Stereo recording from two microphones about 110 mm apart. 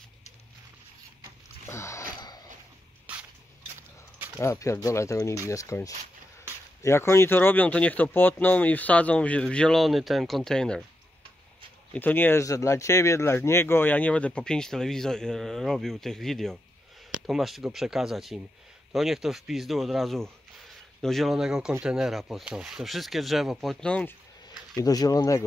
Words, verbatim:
A pierdolę, tego nigdy nie skończę. Jak oni to robią, to niech to potną i wsadzą w zielony ten kontener. I to nie jest, że dla ciebie, dla niego, ja nie będę po pięć telewizor robił tych wideo. To masz czego przekazać im. To niech to w pizdu od razu do zielonego kontenera potną. To wszystkie drzewo potnąć i do zielonego.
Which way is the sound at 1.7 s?
25° left (ahead or behind).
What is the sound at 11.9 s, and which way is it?
Speech, 15° left (ahead or behind).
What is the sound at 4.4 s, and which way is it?
Speech, 25° left (ahead or behind).